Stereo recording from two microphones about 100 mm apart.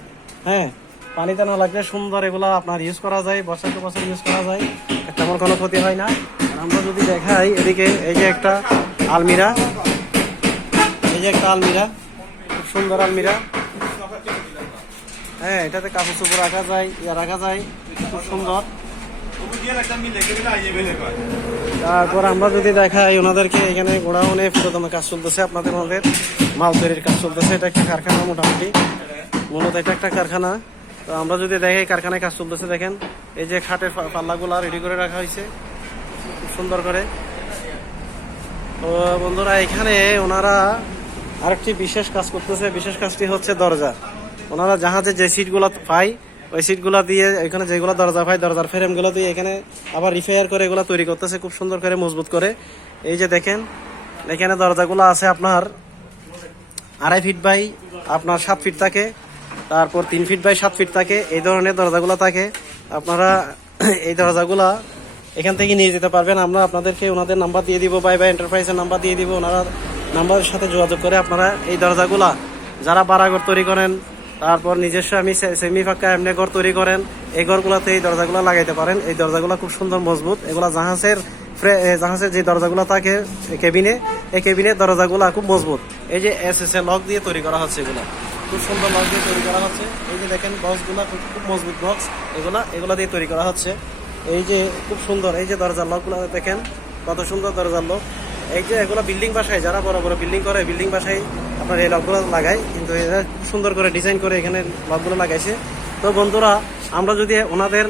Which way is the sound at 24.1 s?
70° left (ahead or behind).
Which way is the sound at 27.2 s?
50° left (ahead or behind).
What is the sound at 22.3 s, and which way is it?
A man's voice, 25° left (ahead or behind).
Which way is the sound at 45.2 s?
15° left (ahead or behind).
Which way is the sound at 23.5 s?
90° left.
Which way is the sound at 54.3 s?
20° left (ahead or behind).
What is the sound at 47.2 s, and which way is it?
A man's voice, 35° left (ahead or behind).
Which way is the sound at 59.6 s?
45° left (ahead or behind).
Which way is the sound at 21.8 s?
5° left (ahead or behind).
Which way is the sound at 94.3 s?
70° left (ahead or behind).